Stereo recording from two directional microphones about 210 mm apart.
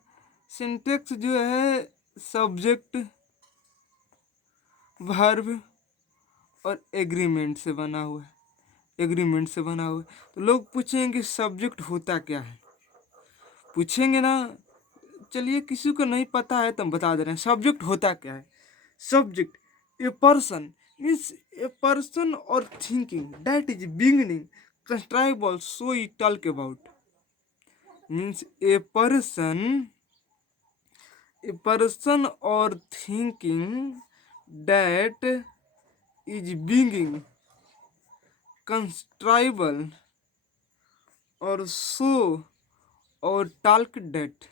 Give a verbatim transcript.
Syntax जो है subject, verb और एग्रीमेंट से बना हुआ है, एग्रीमेंट से बना हुआ है। तो लोग पूछेंगे सब्जेक्ट होता क्या है, पूछेंगे ना। चलिए किसी को नहीं पता है तो हम बता दे रहे हैं सब्जेक्ट होता क्या है। Subject a person means a person और thinking that is beginning कंस्ट्राइबल so E talk about means a person a person और थिंकिंग दैट इज बिगिनिंग कंस्ट्राइबल और सो और टॉक डेट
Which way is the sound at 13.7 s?
30° left (ahead or behind).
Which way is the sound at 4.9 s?
30° left (ahead or behind).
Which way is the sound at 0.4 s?
30° left (ahead or behind).